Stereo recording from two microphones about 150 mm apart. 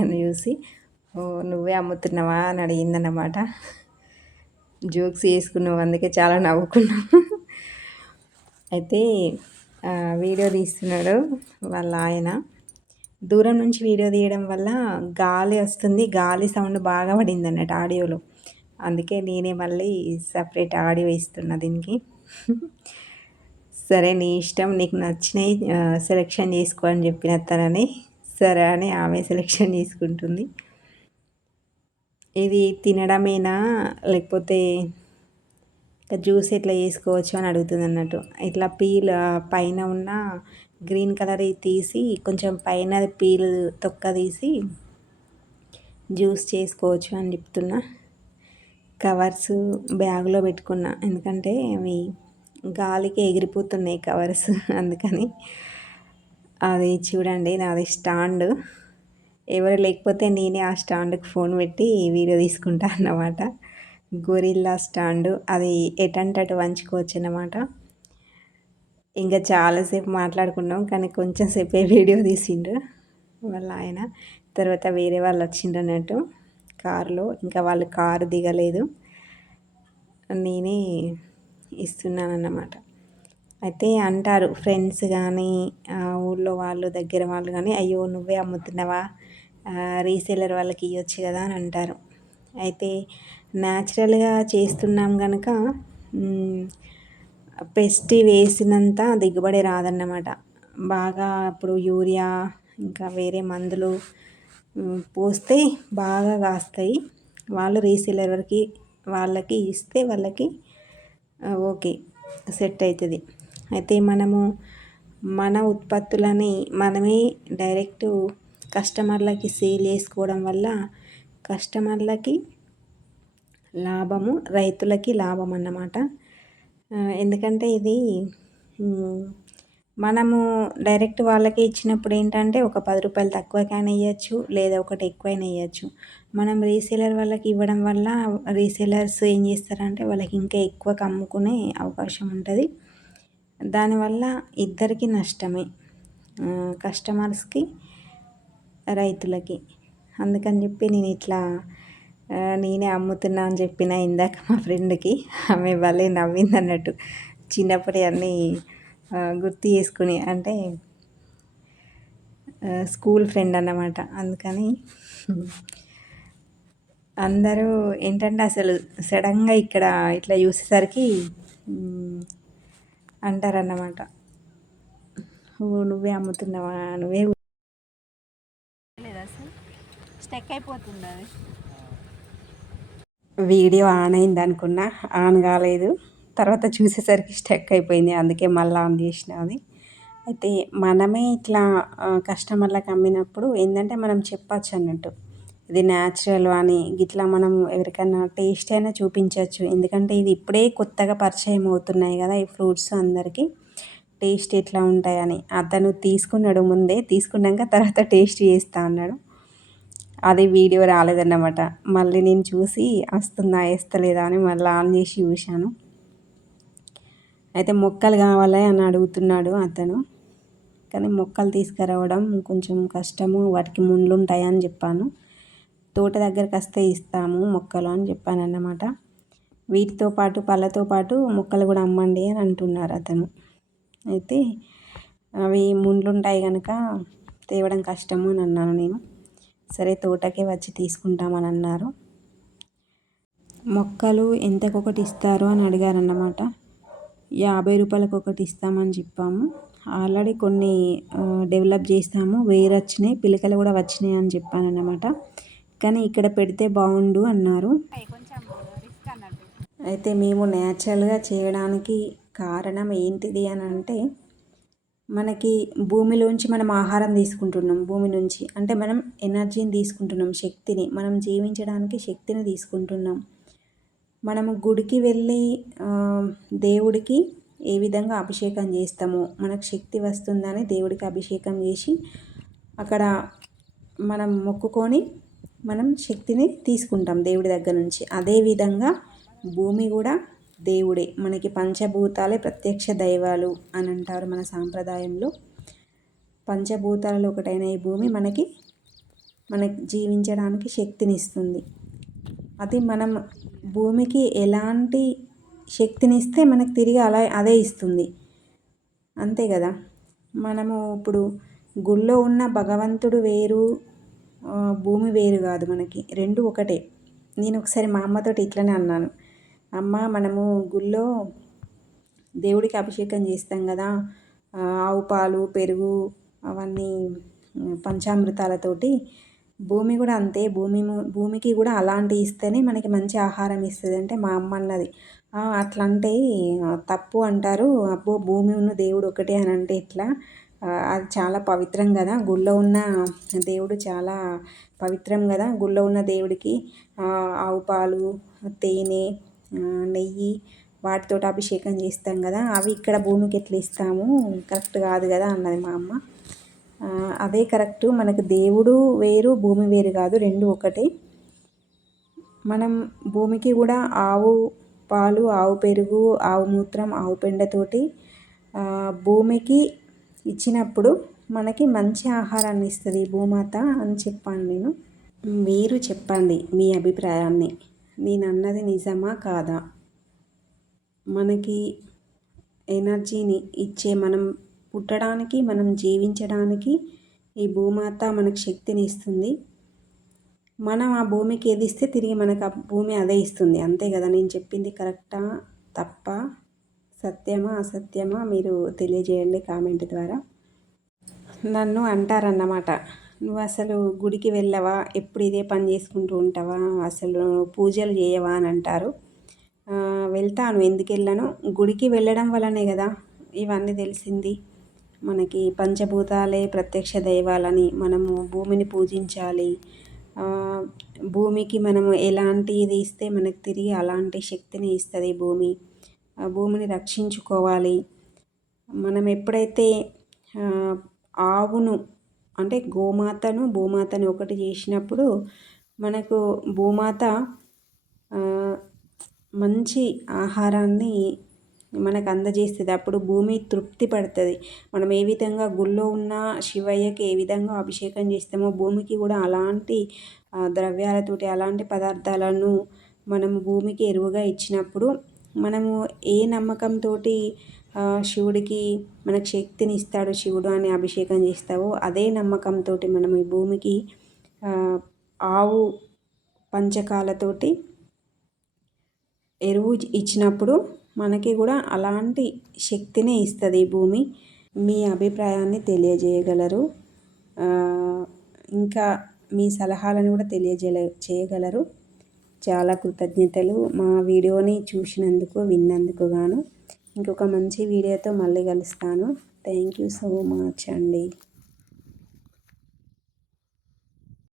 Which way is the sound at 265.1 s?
20° right (ahead or behind).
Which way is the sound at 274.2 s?
20° right (ahead or behind).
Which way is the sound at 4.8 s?
15° right (ahead or behind).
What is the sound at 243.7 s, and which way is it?
Speech, 25° right (ahead or behind).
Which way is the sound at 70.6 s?
15° right (ahead or behind).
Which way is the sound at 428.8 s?
30° right (ahead or behind).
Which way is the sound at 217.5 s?
20° right (ahead or behind).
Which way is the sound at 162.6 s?
10° right (ahead or behind).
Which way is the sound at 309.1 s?
20° right (ahead or behind).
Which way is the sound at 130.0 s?
10° right (ahead or behind).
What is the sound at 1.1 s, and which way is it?
Speech, 20° right (ahead or behind).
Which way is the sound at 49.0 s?
10° right (ahead or behind).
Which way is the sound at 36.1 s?
10° right (ahead or behind).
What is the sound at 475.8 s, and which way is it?
A woman's voice, 20° right (ahead or behind).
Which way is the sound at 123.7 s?
15° right (ahead or behind).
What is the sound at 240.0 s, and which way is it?
Speech, 20° right (ahead or behind).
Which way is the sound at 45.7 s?
10° right (ahead or behind).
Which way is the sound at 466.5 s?
25° right (ahead or behind).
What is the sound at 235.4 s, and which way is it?
Speech, 20° right (ahead or behind).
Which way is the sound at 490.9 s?
Centre (ahead or behind).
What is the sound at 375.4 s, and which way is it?
A woman's voice, 30° right (ahead or behind).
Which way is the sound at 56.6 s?
10° right (ahead or behind).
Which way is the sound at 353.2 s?
15° right (ahead or behind).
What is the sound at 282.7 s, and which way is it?
Speech, 20° right (ahead or behind).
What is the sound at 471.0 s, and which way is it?
Speech, 30° right (ahead or behind).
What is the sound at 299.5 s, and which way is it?
A woman's voice, 20° right (ahead or behind).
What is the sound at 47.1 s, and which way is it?
A woman's voice, 15° right (ahead or behind).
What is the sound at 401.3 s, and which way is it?
A woman's voice, 25° right (ahead or behind).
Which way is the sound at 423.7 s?
30° right (ahead or behind).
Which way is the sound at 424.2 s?
35° right (ahead or behind).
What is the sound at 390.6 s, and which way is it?
A woman's voice, 30° right (ahead or behind).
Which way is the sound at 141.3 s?
10° right (ahead or behind).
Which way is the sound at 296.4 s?
20° right (ahead or behind).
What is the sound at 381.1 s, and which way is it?
A woman's voice, 25° right (ahead or behind).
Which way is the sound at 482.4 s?
10° right (ahead or behind).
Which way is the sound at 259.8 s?
25° right (ahead or behind).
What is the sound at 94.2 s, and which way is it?
A woman's voice, 10° right (ahead or behind).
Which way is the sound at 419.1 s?
40° right (ahead or behind).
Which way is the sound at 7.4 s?
15° right (ahead or behind).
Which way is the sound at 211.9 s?
20° right (ahead or behind).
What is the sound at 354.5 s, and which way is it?
A woman's voice, 25° right (ahead or behind).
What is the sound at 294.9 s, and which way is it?
Speech, 30° right (ahead or behind).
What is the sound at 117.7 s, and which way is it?
Speech, 10° right (ahead or behind).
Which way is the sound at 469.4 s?
30° right (ahead or behind).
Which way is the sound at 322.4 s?
20° right (ahead or behind).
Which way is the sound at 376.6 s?
30° right (ahead or behind).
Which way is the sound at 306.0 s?
20° right (ahead or behind).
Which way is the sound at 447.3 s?
30° right (ahead or behind).